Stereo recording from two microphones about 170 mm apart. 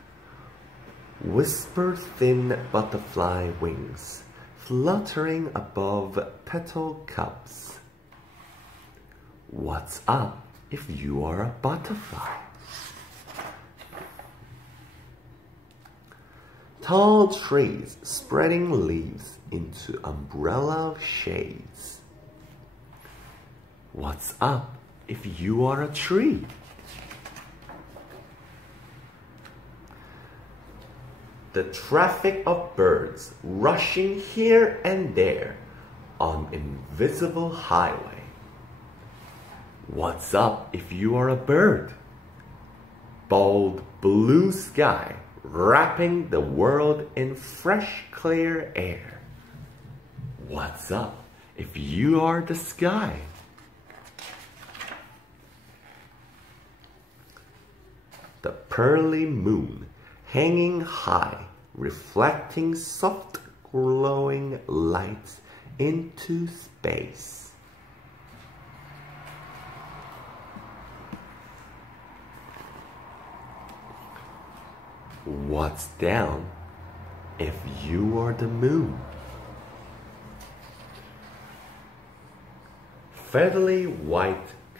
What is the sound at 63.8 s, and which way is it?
Speech, 20° right (ahead or behind).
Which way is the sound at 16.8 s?
25° right (ahead or behind).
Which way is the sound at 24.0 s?
10° right (ahead or behind).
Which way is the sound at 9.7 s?
15° right (ahead or behind).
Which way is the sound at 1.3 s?
20° right (ahead or behind).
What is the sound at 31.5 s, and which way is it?
Speech, 20° right (ahead or behind).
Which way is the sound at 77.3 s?
15° right (ahead or behind).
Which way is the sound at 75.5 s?
5° right (ahead or behind).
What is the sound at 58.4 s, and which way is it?
Speech, 20° right (ahead or behind).